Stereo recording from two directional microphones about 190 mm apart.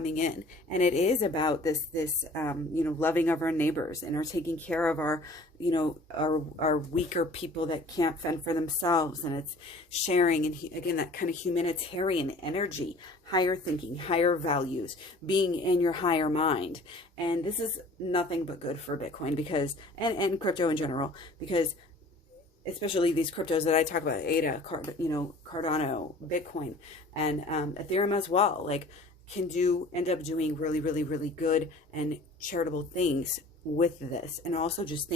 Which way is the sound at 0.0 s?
40° left (ahead or behind).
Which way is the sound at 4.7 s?
5° left (ahead or behind).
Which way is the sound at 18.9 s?
40° left (ahead or behind).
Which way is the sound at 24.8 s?
15° left (ahead or behind).